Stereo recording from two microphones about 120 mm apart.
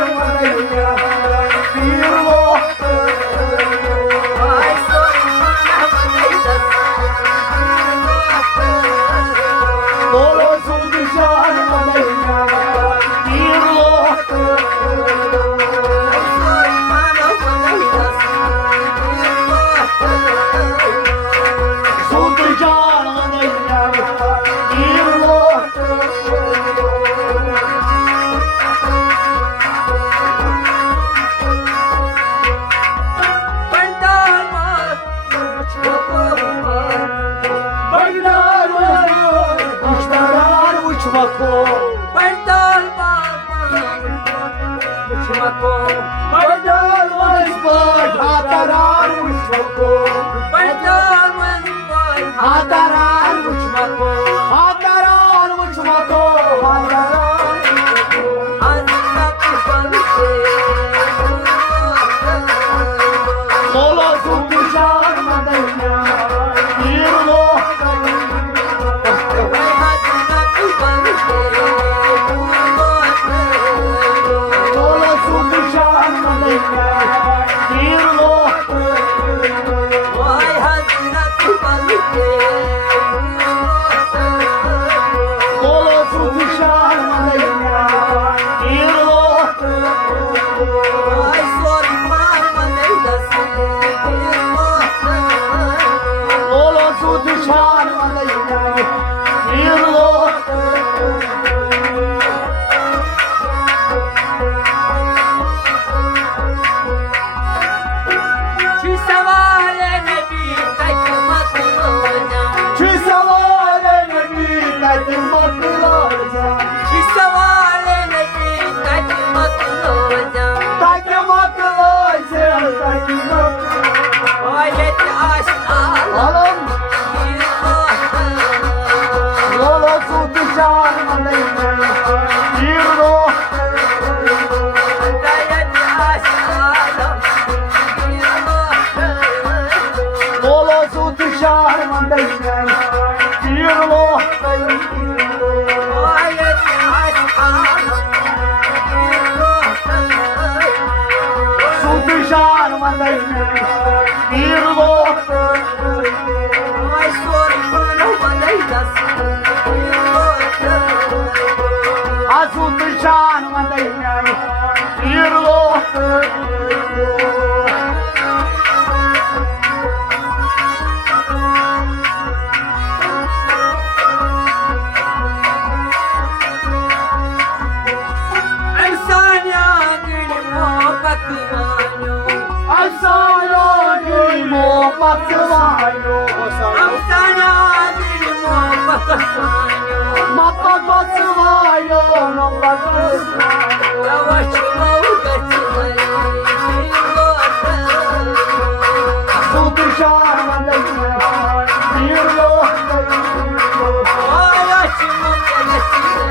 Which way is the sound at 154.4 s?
10° left (ahead or behind).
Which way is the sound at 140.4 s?
30° left (ahead or behind).